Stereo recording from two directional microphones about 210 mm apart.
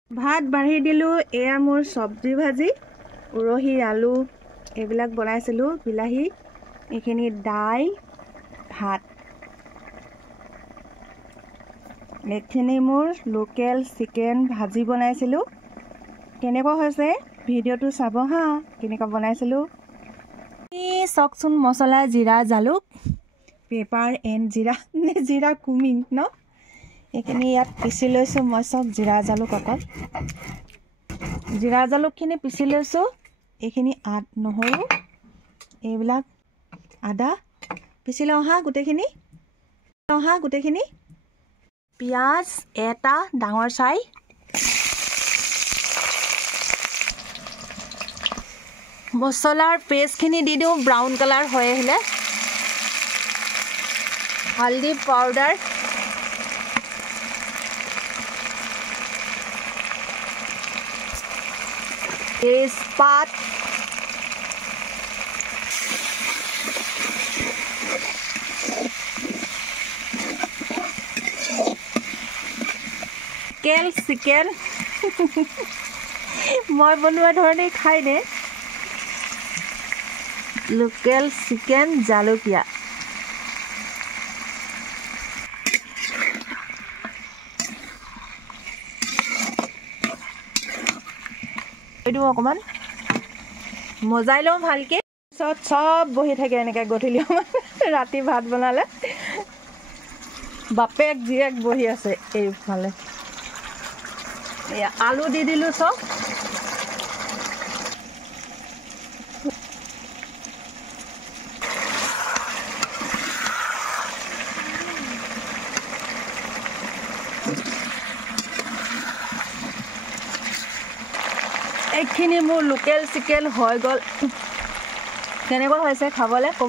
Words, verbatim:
ভাত বাঢ়ি দিলোঁ। এয়া মোৰ চব্জি ভাজি, উৰহি আলু এইবিলাক বনাইছিলোঁ, বিলাহী, এইখিনি দাইল, ভাত। এইখিনি মোৰ লোকেল চিকেন ভাজি বনাইছিলোঁ। কেনেকুৱা হৈছে ভিডিঅ'টো চাব হা, কেনেকুৱা বনাইছিলোঁ। এই চাওকচোন মছলা, জিৰা, জালুক, পেপাৰ এণ্ড জিৰা নে জিৰা কুমিন ন, এইখিনি ইয়াত পিচি লৈছোঁ মই চব। জিৰা জালুক অকল, জিৰা জালুকখিনি পিচি লৈছোঁ। এইখিনি আদ নহৰু এইবিলাক আদা পিচি লওঁ হা গোটেইখিনি, লওঁ হা গোটেইখিনি। পিঁয়াজ এটা ডাঙৰ চাই, মছলাৰ পেষ্টখিনি দি দিওঁ ব্ৰাউন কালাৰ হৈ আহিলে। হালধি পাউডাৰ, তেজপাত, কেল চিকেন মই বনোৱা ধৰণে খাই দে। লোকেল চিকেন জালুকীয়া, দিওঁ অকণমান, মজাই লওঁ ভালকৈ। পিছত চব বহি থাকে এনেকৈ গধূলি অকণমান ৰাতি ভাত বনালে। বাপেক জীয়েক বহি আছে এইফালে। এয়া আলু দি দিলোঁ চব। এইখিনি মোৰ লোকেল চিকেন হৈ গ'ল। কেনেকুৱা হৈছে খাবলৈ?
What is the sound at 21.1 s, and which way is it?
A woman's voice, 25° right (ahead or behind).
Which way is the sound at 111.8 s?
15° left (ahead or behind).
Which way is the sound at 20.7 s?
30° right (ahead or behind).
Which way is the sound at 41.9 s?
20° left (ahead or behind).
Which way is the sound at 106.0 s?
10° left (ahead or behind).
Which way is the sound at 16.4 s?
Centre (ahead or behind).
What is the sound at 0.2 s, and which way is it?
Speech, 5° right (ahead or behind).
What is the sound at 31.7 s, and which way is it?
Speech, 25° right (ahead or behind).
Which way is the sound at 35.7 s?
30° right (ahead or behind).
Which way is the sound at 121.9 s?
5° right (ahead or behind).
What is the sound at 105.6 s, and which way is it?
Speech, 5° right (ahead or behind).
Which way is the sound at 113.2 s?
10° left (ahead or behind).